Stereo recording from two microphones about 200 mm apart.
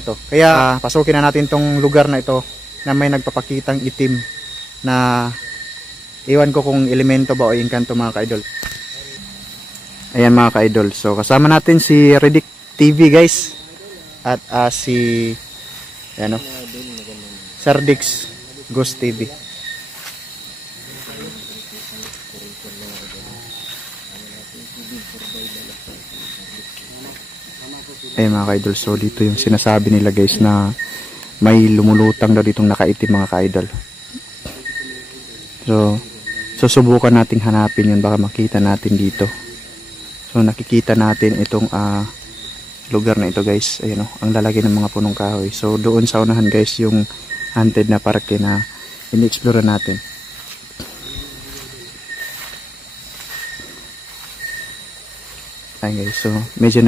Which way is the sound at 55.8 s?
5° left (ahead or behind).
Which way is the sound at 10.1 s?
5° left (ahead or behind).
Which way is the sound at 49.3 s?
20° left (ahead or behind).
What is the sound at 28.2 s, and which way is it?
Speech, 5° left (ahead or behind).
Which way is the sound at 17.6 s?
5° right (ahead or behind).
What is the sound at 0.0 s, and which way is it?
Speech, centre (ahead or behind).